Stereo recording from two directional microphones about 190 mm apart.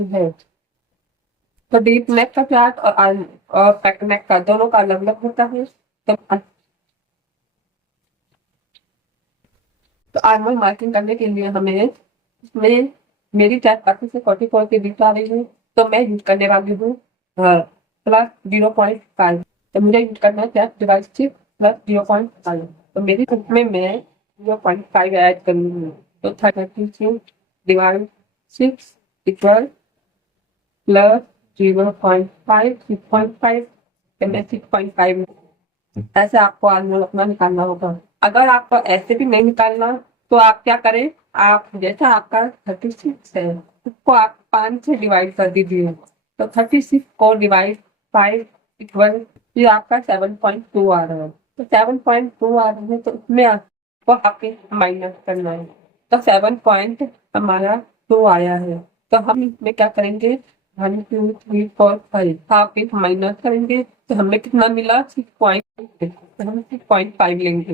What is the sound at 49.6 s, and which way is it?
Speech, 25° right (ahead or behind).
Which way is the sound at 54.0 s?
35° right (ahead or behind).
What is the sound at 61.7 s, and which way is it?
Speech, 30° right (ahead or behind).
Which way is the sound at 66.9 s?
30° right (ahead or behind).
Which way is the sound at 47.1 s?
35° right (ahead or behind).